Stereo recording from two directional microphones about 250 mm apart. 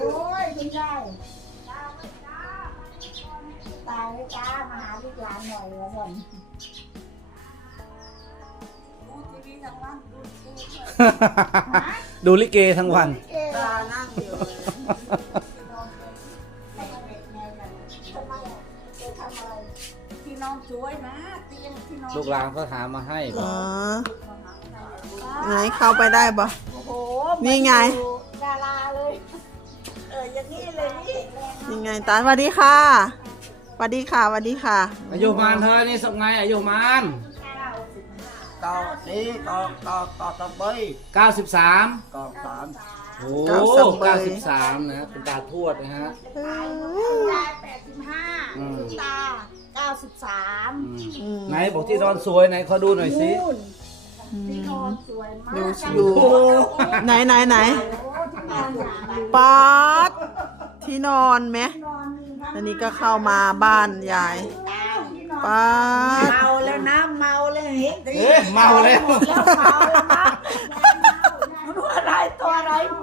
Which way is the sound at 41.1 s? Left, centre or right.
Right.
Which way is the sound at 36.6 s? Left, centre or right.
Right.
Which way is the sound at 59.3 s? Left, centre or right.
Centre.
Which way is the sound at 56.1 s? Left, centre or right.
Right.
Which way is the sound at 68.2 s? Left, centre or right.
Left.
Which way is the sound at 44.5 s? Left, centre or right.
Right.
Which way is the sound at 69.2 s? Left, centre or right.
Right.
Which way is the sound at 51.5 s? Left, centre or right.
Right.